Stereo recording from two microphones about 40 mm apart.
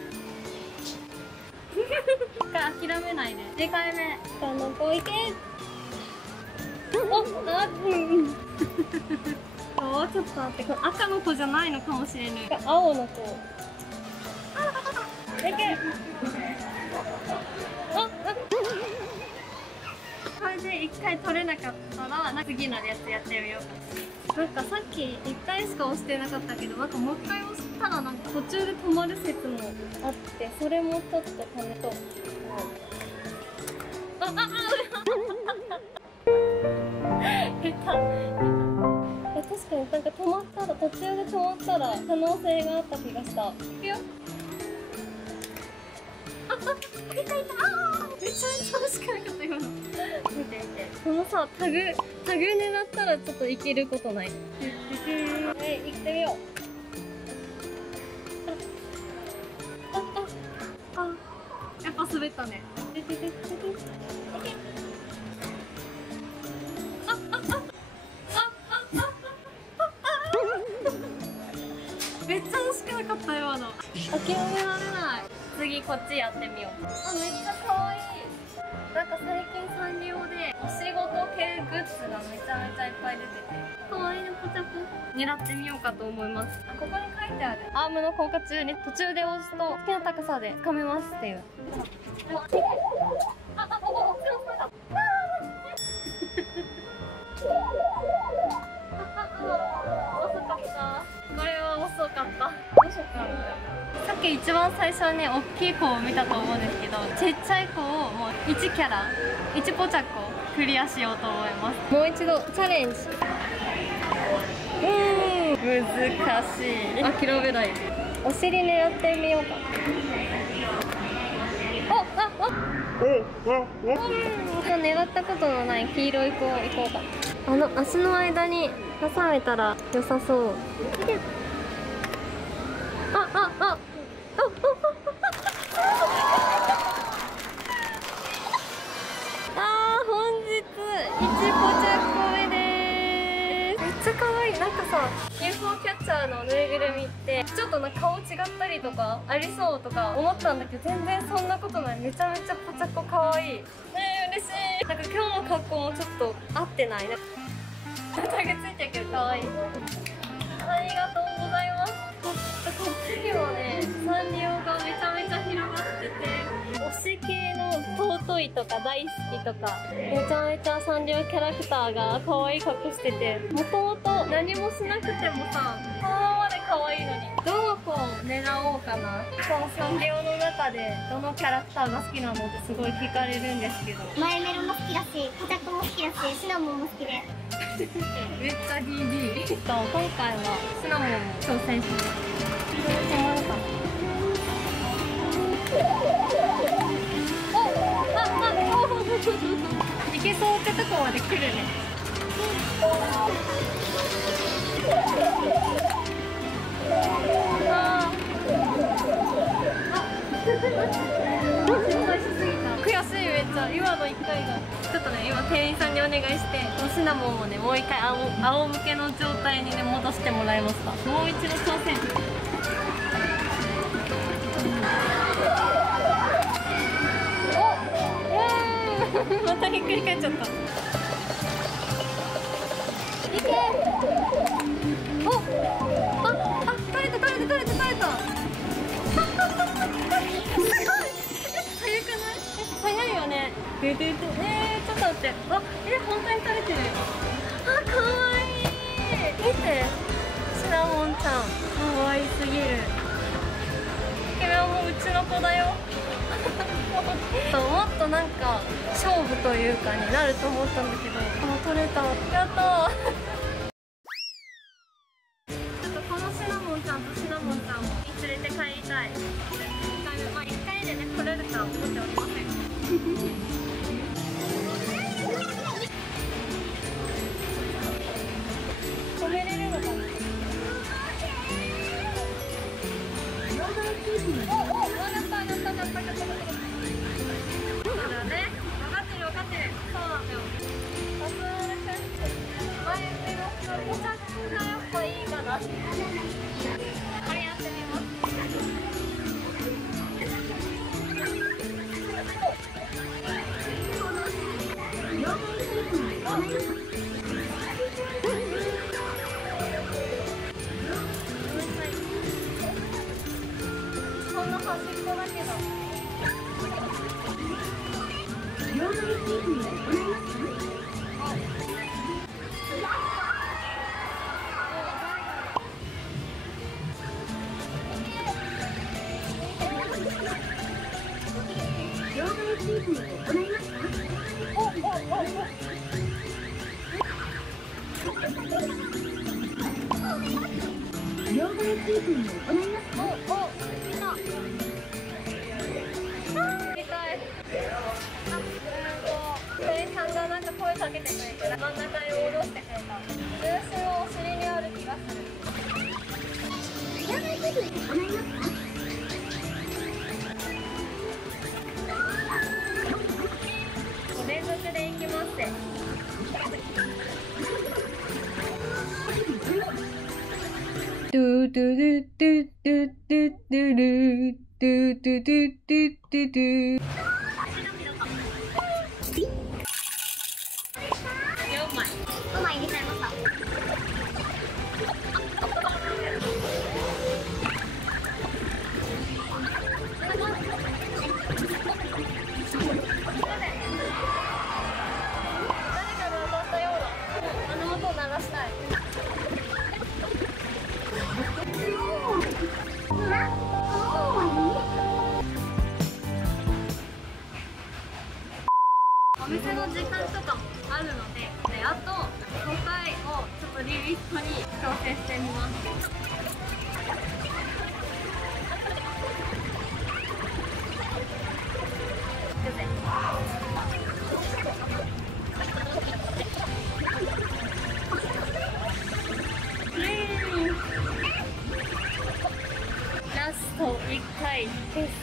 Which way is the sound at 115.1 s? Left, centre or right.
Right.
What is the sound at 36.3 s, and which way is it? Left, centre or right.
Music, left.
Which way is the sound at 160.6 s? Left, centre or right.
Centre.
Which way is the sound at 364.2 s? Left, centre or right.
Centre.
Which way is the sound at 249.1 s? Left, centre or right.
Centre.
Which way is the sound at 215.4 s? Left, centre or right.
Centre.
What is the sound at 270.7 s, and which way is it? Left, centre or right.
Music, centre.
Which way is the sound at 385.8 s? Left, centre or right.
Centre.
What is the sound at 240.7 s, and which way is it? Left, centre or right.
Music, centre.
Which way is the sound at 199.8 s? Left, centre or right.
Centre.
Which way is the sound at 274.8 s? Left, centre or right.
Centre.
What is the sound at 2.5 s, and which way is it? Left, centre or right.
A woman's voice, centre.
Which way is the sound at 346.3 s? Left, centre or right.
Centre.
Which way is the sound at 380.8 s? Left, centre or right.
Centre.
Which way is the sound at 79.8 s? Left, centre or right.
Centre.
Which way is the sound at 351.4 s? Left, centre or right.
Centre.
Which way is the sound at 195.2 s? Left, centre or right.
Centre.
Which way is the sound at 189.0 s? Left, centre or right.
Centre.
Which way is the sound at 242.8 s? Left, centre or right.
Centre.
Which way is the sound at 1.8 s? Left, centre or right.
Centre.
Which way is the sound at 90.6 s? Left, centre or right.
Centre.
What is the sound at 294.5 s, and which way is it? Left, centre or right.
Music, centre.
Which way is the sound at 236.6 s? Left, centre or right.
Centre.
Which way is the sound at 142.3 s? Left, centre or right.
Right.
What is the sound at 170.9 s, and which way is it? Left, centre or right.
A woman's voice, centre.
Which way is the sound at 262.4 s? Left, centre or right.
Centre.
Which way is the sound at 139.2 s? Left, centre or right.
Centre.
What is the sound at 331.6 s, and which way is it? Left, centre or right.
Music, centre.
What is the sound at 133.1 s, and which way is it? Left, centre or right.
Snicker, centre.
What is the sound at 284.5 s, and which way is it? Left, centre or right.
Music, centre.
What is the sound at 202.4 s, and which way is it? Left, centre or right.
Music, centre.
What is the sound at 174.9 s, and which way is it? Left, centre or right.
Music, centre.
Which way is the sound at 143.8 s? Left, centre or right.
Centre.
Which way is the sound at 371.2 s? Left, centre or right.
Right.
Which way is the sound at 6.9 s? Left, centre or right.
Centre.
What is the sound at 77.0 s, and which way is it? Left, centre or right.
Speech, centre.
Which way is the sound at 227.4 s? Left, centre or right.
Centre.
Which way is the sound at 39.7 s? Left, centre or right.
Centre.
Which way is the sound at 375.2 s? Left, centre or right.
Right.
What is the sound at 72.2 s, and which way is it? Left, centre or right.
Speech, centre.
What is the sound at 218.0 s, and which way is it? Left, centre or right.
A woman's voice, centre.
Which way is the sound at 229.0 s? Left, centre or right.
Centre.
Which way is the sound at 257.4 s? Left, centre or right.
Centre.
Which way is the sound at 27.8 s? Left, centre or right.
Centre.